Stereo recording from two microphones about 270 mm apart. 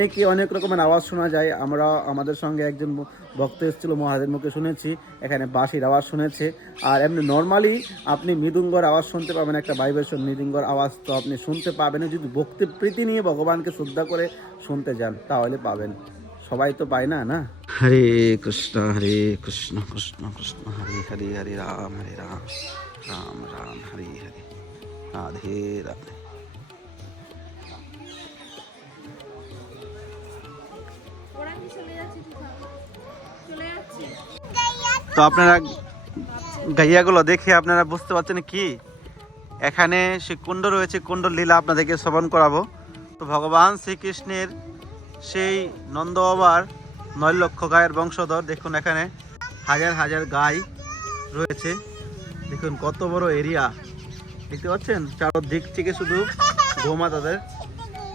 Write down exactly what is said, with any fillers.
কি অনেক রকমের আওয়াজ শোনা যায়। আমরা আমাদের সঙ্গে একজন ভক্ত এসেছিল, মহাজের মুখে শুনেছি এখানে বাঁশির আওয়াজ শুনেছে। আর এমনি নর্মালি আপনি মৃদঙ্গর আওয়াজ শুনতে পাবেন, একটা ভাইব্রেশন মৃদঙ্গর আওয়াজ তো আপনি শুনতে পাবেন যদি ভক্তি প্রীতি নিয়ে ভগবানকে শ্রদ্ধা করে শুনতে যান, তাহলে পাবেন। সবাই তো পায় না না। হরে কৃষ্ণ হরে কৃষ্ণ কৃষ্ণ কৃষ্ণ হরে হরে, হরে রাম হরে রাম রাম রাম হরে হরে, রাধে রাধে। তো আপনারা গাইয়াগুলো দেখে আপনারা বুঝতে পারছেন কি এখানে সে কুণ্ড রয়েছে, কুণ্ডর লীলা আপনাদেরকে শ্রবণ করাবো। তো ভগবান শ্রীকৃষ্ণের সেই নন্দ বাবার নয় লক্ষ গায়ের বংশধর, দেখুন এখানে হাজার হাজার গাই রয়েছে। দেখুন কত বড় এরিয়া দেখতে পাচ্ছেন, চারদিক থেকে শুধু গোমাতাদের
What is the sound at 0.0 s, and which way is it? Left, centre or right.
A man's voice, centre.